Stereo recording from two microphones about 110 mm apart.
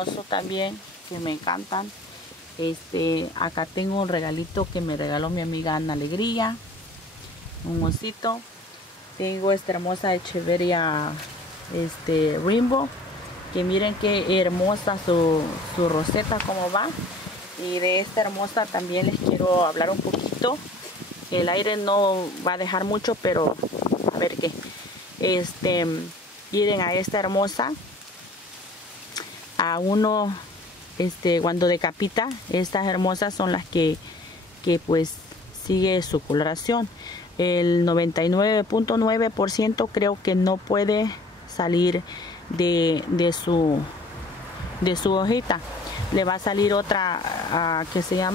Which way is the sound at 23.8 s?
55° left (ahead or behind).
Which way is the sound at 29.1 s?
40° left (ahead or behind).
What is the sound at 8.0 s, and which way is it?
Speech, 40° left (ahead or behind).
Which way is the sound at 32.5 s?
40° left (ahead or behind).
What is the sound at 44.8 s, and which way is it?
Speech, 40° left (ahead or behind).